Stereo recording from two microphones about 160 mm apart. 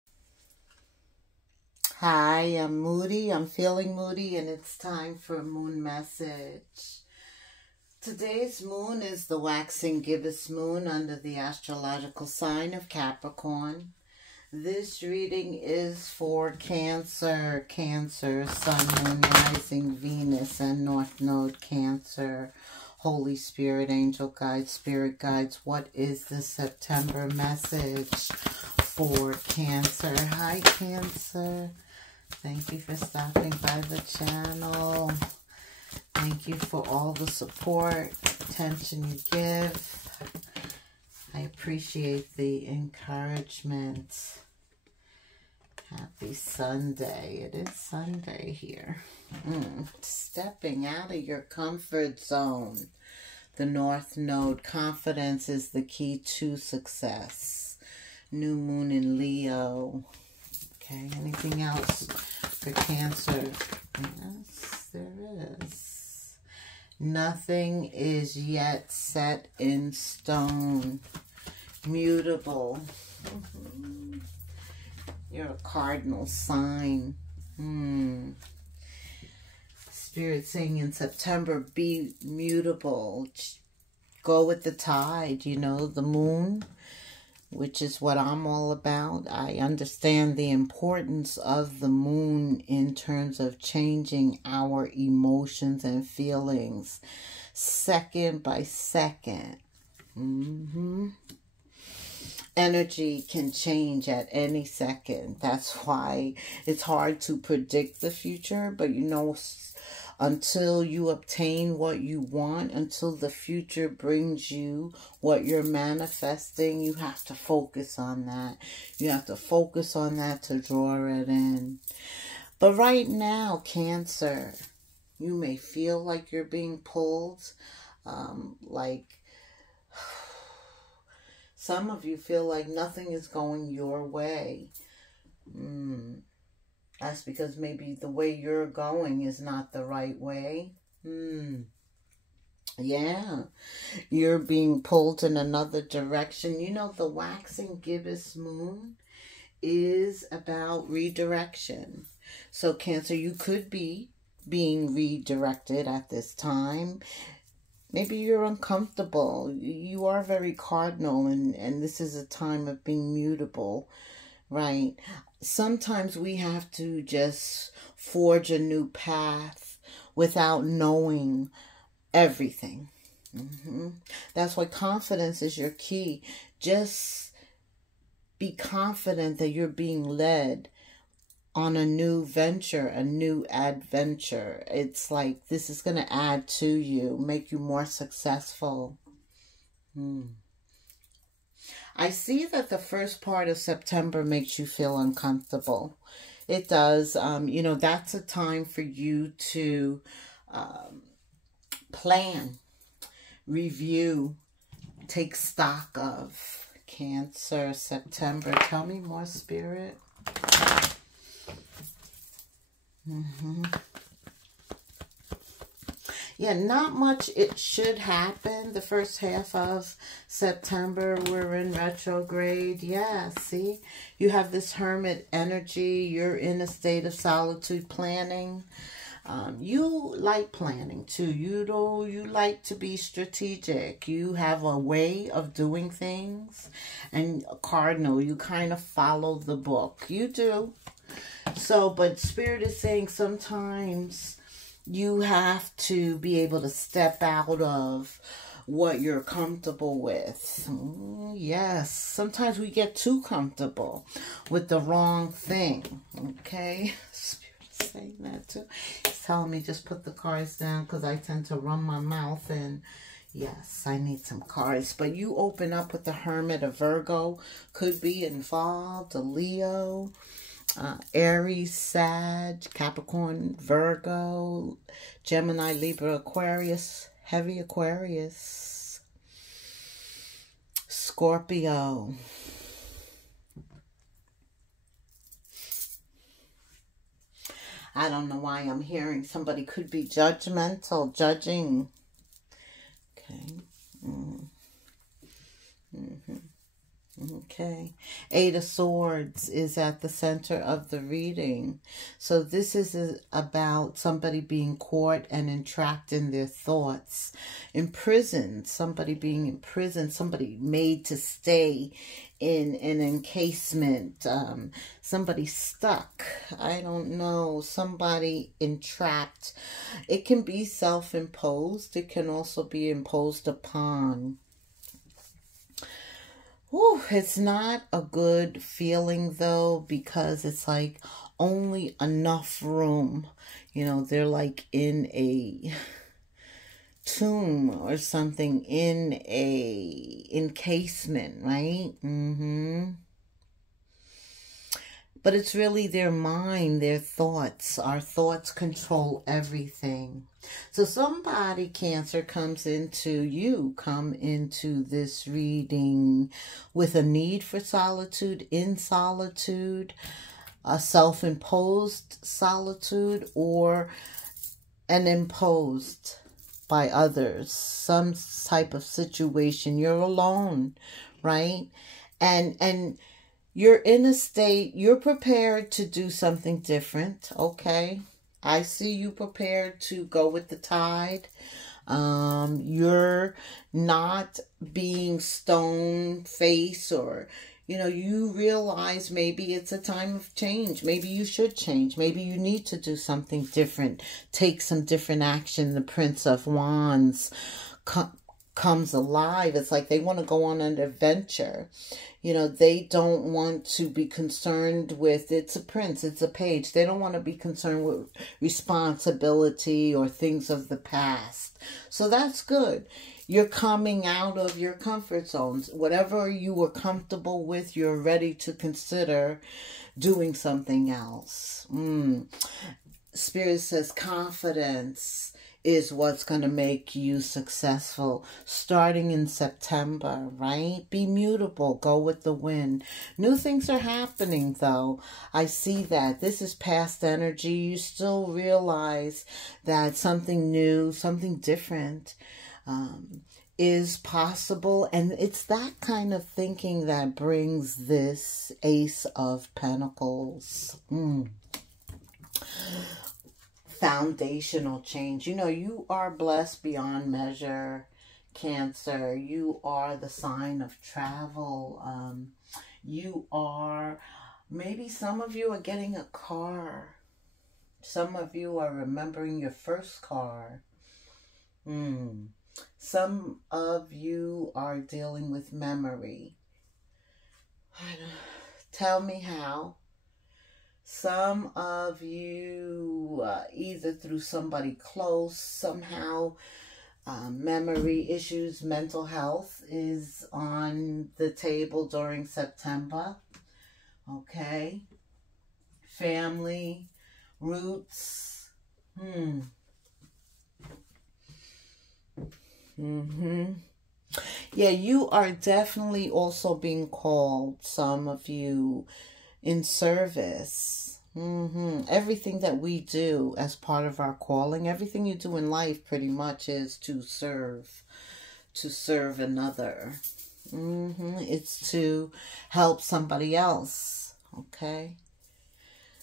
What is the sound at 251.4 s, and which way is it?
Speech, 65° right (ahead or behind).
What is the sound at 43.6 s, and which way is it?
Speech, 40° right (ahead or behind).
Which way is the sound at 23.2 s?
85° right.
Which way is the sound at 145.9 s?
55° right (ahead or behind).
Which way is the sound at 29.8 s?
50° right (ahead or behind).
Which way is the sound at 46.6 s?
50° right (ahead or behind).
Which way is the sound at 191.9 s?
75° right (ahead or behind).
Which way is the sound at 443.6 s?
60° right (ahead or behind).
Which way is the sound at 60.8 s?
60° right (ahead or behind).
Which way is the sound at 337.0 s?
45° right (ahead or behind).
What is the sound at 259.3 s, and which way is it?
Speech, 65° right (ahead or behind).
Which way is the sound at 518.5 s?
40° right (ahead or behind).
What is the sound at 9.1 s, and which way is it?
Speech, 45° right (ahead or behind).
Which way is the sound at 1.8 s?
20° right (ahead or behind).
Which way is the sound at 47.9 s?
50° right (ahead or behind).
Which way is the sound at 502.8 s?
30° right (ahead or behind).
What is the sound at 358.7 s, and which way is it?
Speech, 60° right (ahead or behind).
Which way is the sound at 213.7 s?
35° right (ahead or behind).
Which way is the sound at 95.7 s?
40° right (ahead or behind).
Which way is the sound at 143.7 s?
25° right (ahead or behind).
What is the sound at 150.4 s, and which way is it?
Speech, 55° right (ahead or behind).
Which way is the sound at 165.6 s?
50° right (ahead or behind).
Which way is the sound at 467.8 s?
15° right (ahead or behind).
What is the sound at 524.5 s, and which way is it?
Speech, 35° right (ahead or behind).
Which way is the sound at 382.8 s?
40° right (ahead or behind).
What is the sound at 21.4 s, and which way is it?
Speech, 70° right (ahead or behind).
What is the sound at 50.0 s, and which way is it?
Speech, 60° right (ahead or behind).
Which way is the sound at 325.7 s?
60° right (ahead or behind).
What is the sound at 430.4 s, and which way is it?
Speech, 35° right (ahead or behind).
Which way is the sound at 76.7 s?
90° right.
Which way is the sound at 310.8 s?
60° right (ahead or behind).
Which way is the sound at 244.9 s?
50° right (ahead or behind).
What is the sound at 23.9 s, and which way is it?
Speech, 75° right (ahead or behind).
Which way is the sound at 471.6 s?
10° right (ahead or behind).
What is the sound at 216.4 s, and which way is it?
Speech, 55° right (ahead or behind).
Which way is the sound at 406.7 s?
55° right (ahead or behind).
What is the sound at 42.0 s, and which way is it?
Speech, 60° right (ahead or behind).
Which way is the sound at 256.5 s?
60° right (ahead or behind).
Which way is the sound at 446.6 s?
40° right (ahead or behind).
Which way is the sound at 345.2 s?
55° right (ahead or behind).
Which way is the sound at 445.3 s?
20° right (ahead or behind).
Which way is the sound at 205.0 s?
90° right.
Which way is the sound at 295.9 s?
45° right (ahead or behind).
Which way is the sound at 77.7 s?
70° right (ahead or behind).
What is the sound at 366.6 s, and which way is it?
Speech, 25° right (ahead or behind).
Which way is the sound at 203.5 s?
90° right.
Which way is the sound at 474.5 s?
20° right (ahead or behind).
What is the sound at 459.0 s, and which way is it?
Speech, 15° right (ahead or behind).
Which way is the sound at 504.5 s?
55° right (ahead or behind).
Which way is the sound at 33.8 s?
55° right (ahead or behind).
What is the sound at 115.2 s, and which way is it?
Speech, 35° right (ahead or behind).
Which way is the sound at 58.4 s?
65° right (ahead or behind).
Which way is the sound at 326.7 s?
60° right (ahead or behind).